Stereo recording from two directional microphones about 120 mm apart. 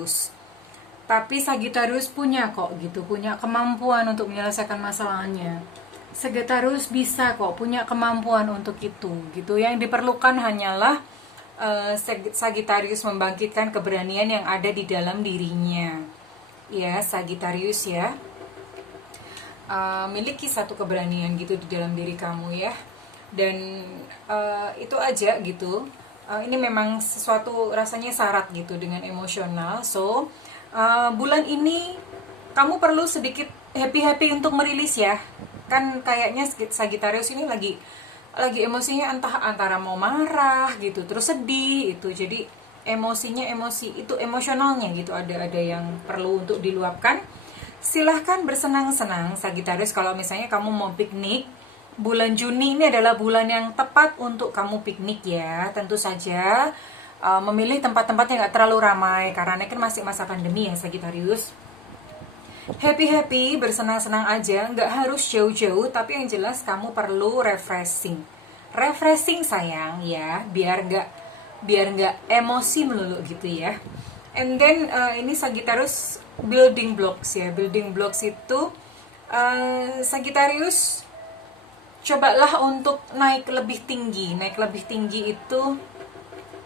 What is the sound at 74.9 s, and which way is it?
A woman's voice, 30° right (ahead or behind).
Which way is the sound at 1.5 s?
Centre (ahead or behind).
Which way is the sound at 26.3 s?
30° right (ahead or behind).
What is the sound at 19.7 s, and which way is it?
Speech, 30° right (ahead or behind).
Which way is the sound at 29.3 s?
30° right (ahead or behind).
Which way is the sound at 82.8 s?
25° right (ahead or behind).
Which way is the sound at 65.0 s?
20° right (ahead or behind).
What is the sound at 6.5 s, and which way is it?
A woman's voice, 10° left (ahead or behind).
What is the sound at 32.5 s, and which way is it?
A woman's voice, 25° right (ahead or behind).